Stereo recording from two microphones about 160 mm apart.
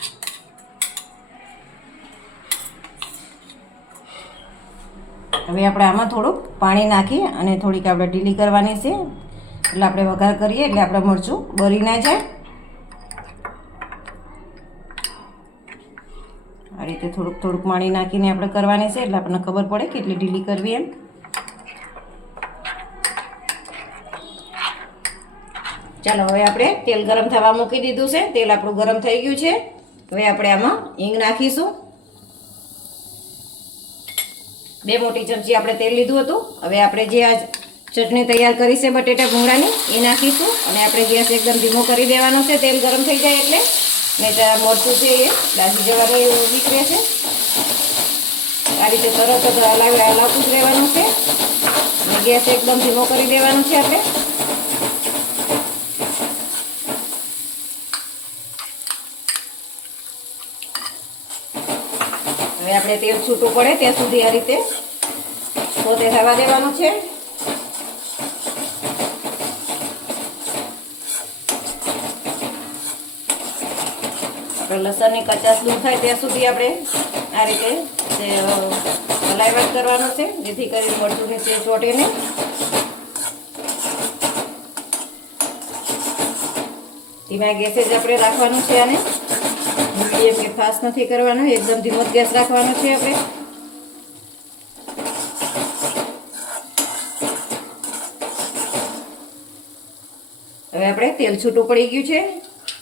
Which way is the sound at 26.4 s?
60° left (ahead or behind).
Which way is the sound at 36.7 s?
55° left (ahead or behind).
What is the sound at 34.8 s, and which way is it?
Speech, 65° left (ahead or behind).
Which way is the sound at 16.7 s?
10° left (ahead or behind).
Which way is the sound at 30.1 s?
60° left (ahead or behind).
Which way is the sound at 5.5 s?
15° left (ahead or behind).